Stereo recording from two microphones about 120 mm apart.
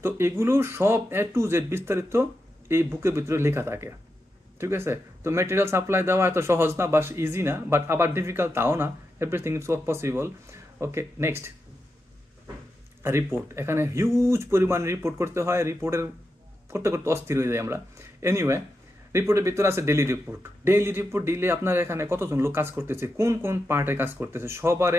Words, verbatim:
তো এগুলো সব এ টু জেড বিস্তারিত এই বুকের ভিতরে লেখা থাকে, ঠিক আছে। তো ম্যাটেরিয়াল সাপ্লাই দেওয়া এত সহজ না বা ইজি না, বাট আবার ডিফিকাল্ট তাও না, everything is possible. Okay, next report. এখানে হিউজ পরিমাণ রিপোর্ট করতে হয়, রিপোর্টের করতে করতে অস্থির হয়ে যায় আমরা। এনিওয়ে, রিপোর্টের ভিতরে আছে ডেইলি রিপোর্ট। ডেইলি রিপোর্ট দিলে আপনার এখানে কতজন লোক কাজ করতেছে, কোন কোন পার্টে কাজ করতেছে, সবার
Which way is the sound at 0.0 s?
20° right (ahead or behind).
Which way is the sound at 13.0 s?
20° right (ahead or behind).